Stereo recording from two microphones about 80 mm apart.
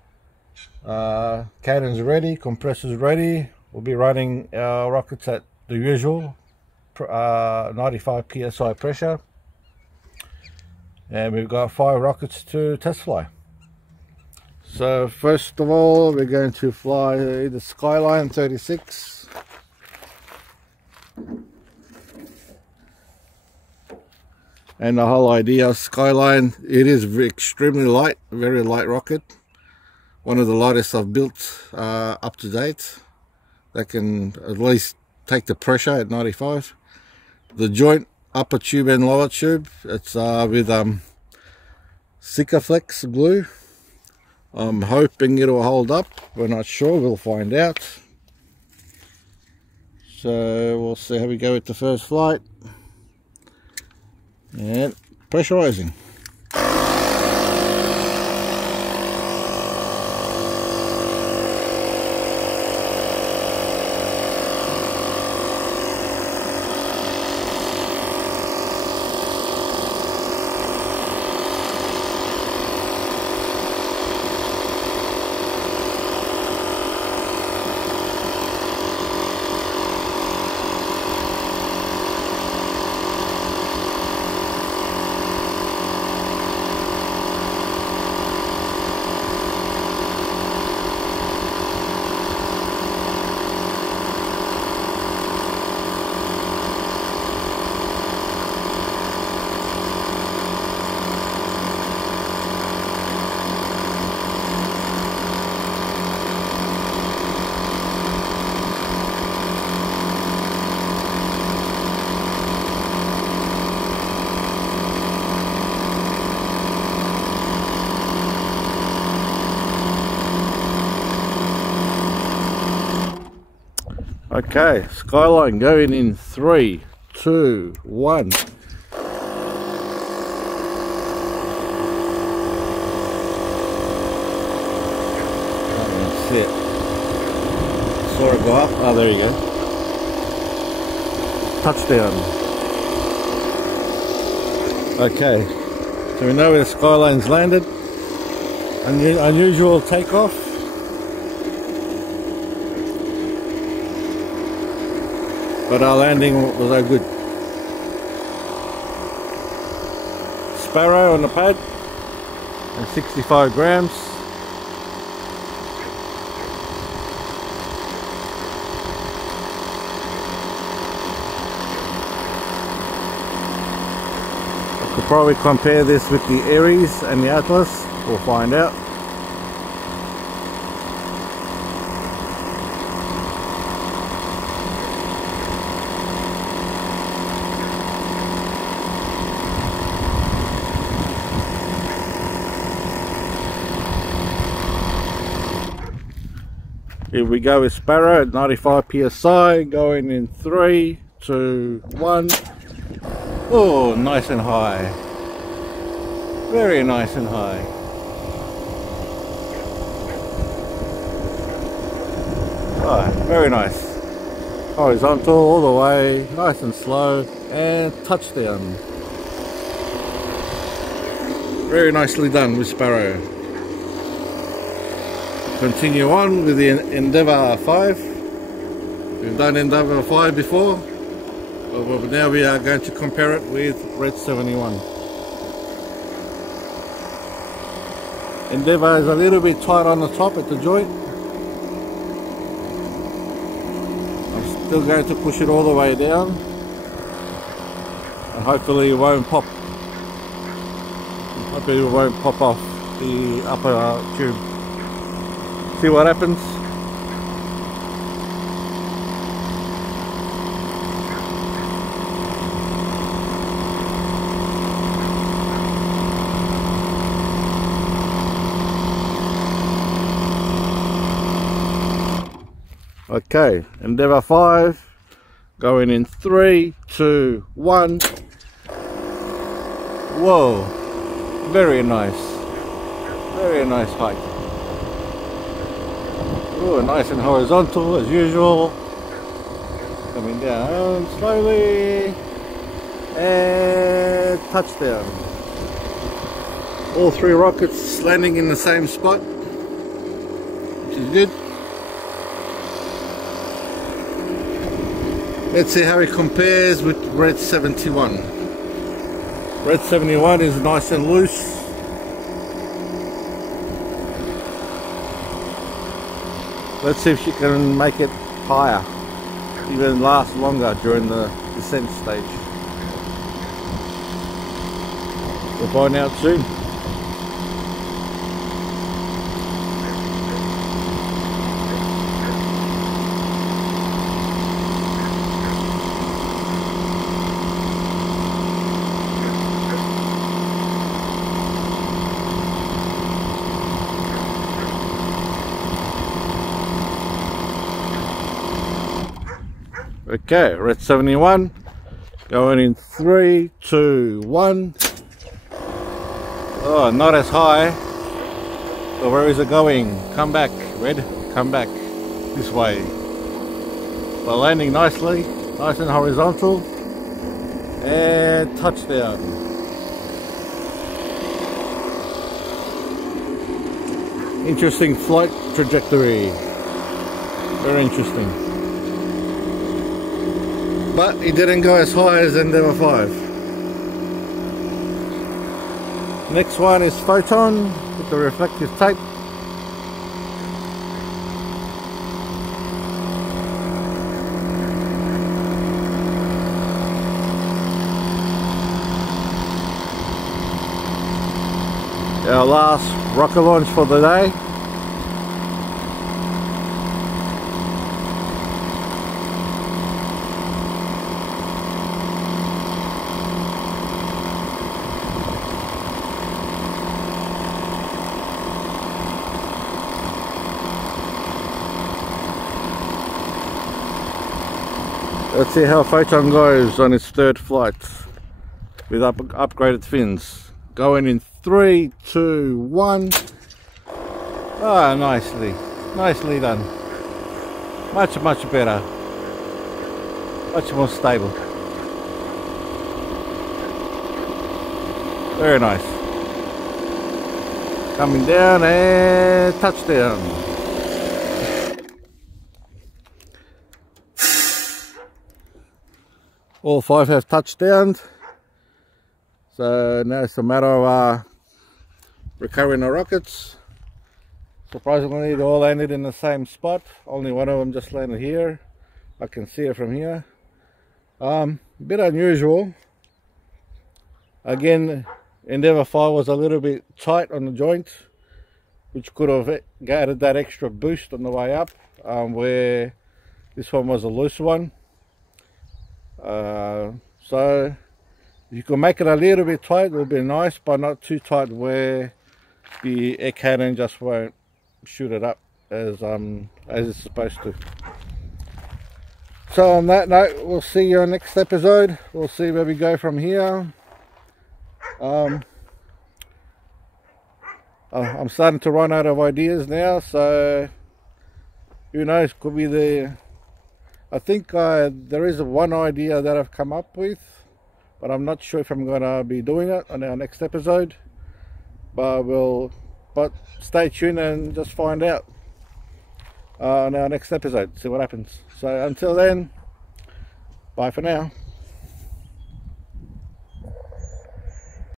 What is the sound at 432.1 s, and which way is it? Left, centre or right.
Speech, right.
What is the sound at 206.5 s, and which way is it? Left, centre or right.
Speech, centre.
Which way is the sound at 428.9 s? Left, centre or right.
Left.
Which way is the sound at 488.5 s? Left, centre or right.
Right.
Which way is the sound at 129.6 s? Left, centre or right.
Centre.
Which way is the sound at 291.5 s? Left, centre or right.
Centre.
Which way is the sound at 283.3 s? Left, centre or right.
Centre.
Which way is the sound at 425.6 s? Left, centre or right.
Left.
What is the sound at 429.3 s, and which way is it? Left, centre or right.
Speech, centre.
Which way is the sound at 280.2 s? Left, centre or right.
Centre.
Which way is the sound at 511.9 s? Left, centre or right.
Right.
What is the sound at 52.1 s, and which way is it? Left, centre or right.
Speech, left.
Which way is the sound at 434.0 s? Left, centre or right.
Left.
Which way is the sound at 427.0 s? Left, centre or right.
Centre.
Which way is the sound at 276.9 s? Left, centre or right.
Right.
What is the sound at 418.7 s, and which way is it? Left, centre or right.
Vehicle, left.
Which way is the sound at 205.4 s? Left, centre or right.
Centre.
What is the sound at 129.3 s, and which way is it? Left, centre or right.
Vehicle, left.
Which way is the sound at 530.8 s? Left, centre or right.
Right.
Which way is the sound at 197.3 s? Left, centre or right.
Left.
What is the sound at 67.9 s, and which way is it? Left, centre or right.
Ratchet, right.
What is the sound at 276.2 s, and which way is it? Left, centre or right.
Speech, centre.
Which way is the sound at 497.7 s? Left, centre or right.
Centre.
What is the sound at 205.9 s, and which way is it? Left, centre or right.
Vehicle, centre.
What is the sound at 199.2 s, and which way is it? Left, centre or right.
Speech, centre.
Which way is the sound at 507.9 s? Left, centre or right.
Right.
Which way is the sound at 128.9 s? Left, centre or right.
Centre.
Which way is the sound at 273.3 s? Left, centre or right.
Left.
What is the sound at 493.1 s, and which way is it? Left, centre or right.
Speech, centre.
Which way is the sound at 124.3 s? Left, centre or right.
Left.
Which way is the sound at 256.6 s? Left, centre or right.
Left.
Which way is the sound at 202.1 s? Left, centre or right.
Right.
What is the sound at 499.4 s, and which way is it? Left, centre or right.
Speech, right.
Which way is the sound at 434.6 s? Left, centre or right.
Centre.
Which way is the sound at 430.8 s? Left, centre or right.
Centre.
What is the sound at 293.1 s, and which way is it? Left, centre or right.
Speech, left.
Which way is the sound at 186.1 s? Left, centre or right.
Left.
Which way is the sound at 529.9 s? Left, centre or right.
Right.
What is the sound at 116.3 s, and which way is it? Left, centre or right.
Vehicle, centre.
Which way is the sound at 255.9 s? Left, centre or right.
Centre.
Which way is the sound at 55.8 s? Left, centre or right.
Centre.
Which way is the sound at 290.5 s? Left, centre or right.
Centre.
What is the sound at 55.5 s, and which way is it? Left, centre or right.
Speech, centre.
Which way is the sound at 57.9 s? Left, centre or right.
Centre.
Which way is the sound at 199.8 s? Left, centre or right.
Right.